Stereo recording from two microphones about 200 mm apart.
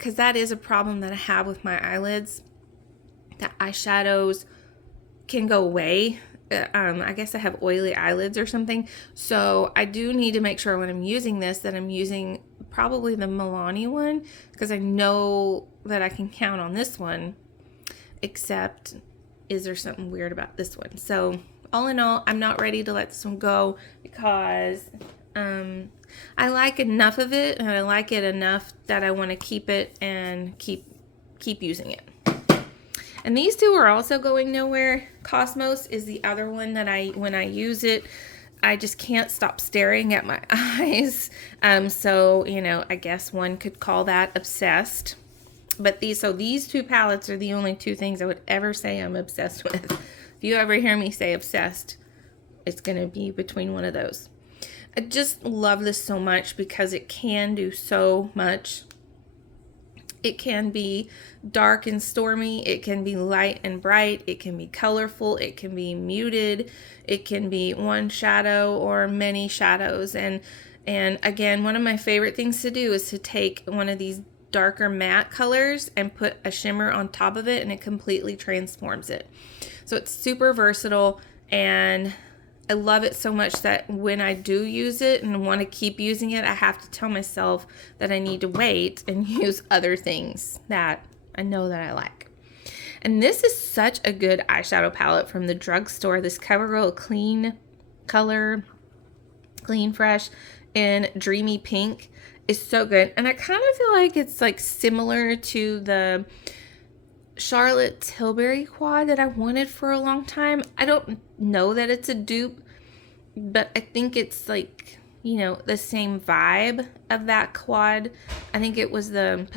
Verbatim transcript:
because that is a problem that I have with my eyelids, that eyeshadows can go away. Um, I guess I have oily eyelids or something. So I do need to make sure when I'm using this that I'm using probably the Milani one, because I know that I can count on this one, except is there something weird about this one? So all in all, I'm not ready to let this one go because um, I like enough of it, and I like it enough that I want to keep it and keep keep using it. And these two are also going nowhere. Cosmos is the other one that I, when I use it, I just can't stop staring at my eyes. Um, so, you know, I guess one could call that obsessed. But these, so these two palettes are the only two things I would ever say I'm obsessed with. If you ever hear me say obsessed, it's going to be between one of those. I just love this so much because it can do so much. It can be dark and stormy. It can be light and bright. It can be colorful. It can be muted. It can be one shadow or many shadows. And, and again, one of my favorite things to do is to take one of these darker matte colors and put a shimmer on top of it, and it completely transforms it. So it's super versatile, and I love it so much that when I do use it and want to keep using it, I have to tell myself that I need to wait and use other things that I know that I like. And this is such a good eyeshadow palette from the drugstore. This CoverGirl Clean Color, Clean Fresh in Dreamy Pink is so good. And I kind of feel like it's like similar to the Charlotte Tilbury quad that I wanted for a long time. I don't know that it's a dupe, but I think it's like, you know, the same vibe of that quad. I think it was the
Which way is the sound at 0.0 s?
40° left (ahead or behind).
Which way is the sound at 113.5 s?
55° left (ahead or behind).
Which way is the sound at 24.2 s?
50° left (ahead or behind).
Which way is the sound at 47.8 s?
45° left (ahead or behind).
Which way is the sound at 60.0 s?
45° left (ahead or behind).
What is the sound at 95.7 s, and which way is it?
Speech, 55° left (ahead or behind).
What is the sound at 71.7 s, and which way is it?
Speech, 45° left (ahead or behind).